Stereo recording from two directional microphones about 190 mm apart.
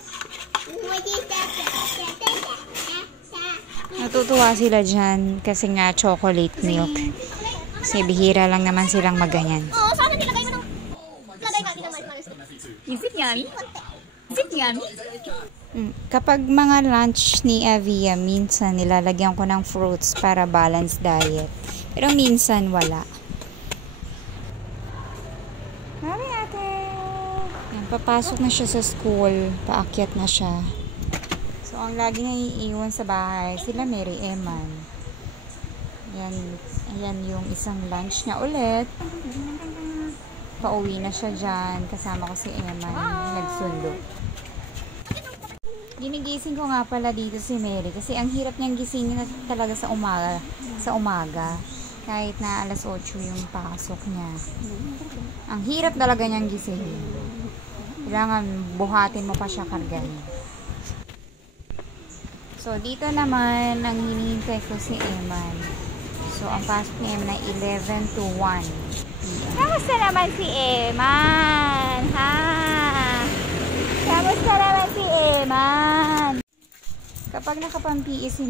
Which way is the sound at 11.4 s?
25° right (ahead or behind).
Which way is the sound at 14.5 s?
20° left (ahead or behind).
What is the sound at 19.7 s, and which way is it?
A woman's voice, 40° right (ahead or behind).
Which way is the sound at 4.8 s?
50° right (ahead or behind).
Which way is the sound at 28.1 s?
40° right (ahead or behind).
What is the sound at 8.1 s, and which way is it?
A woman's voice, 30° right (ahead or behind).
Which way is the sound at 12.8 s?
10° right (ahead or behind).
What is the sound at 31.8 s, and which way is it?
Speech, 30° right (ahead or behind).